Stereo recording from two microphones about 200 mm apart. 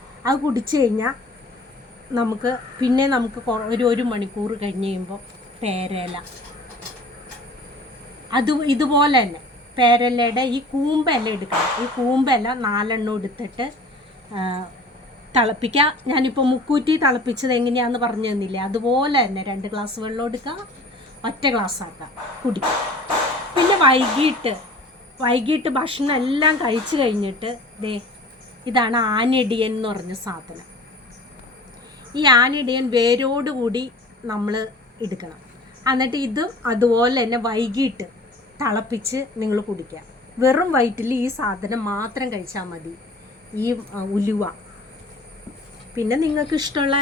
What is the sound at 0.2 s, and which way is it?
A woman's voice, 15° right (ahead or behind).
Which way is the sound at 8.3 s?
25° right (ahead or behind).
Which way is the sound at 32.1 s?
20° right (ahead or behind).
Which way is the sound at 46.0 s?
15° right (ahead or behind).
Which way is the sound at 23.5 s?
25° right (ahead or behind).